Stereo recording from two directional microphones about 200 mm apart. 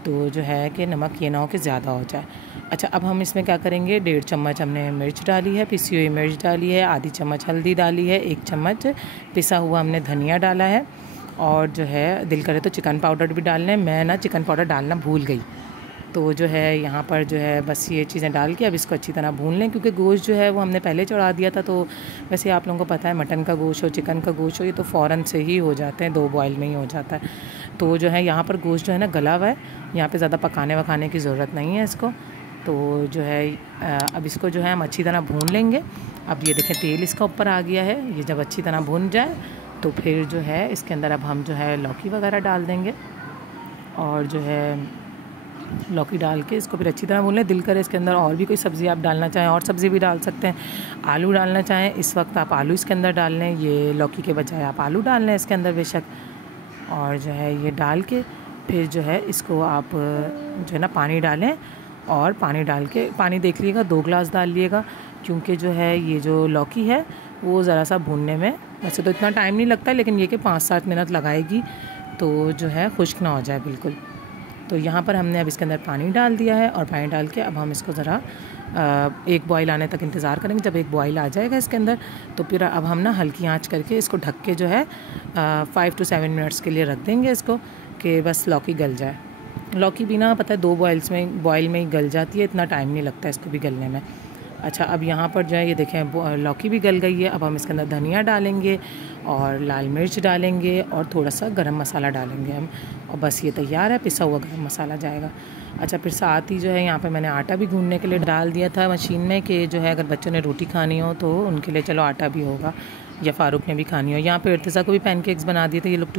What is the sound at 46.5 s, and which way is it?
Speech, 45° right (ahead or behind).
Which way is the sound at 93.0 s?
45° right (ahead or behind).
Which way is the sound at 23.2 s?
45° right (ahead or behind).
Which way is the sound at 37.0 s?
45° right (ahead or behind).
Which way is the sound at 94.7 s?
45° right (ahead or behind).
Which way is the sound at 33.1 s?
40° right (ahead or behind).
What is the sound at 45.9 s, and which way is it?
Speech, 40° right (ahead or behind).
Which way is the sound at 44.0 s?
40° right (ahead or behind).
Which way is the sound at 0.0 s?
45° right (ahead or behind).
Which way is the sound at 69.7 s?
45° right (ahead or behind).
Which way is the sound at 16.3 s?
50° right (ahead or behind).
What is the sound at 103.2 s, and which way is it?
Speech, 40° right (ahead or behind).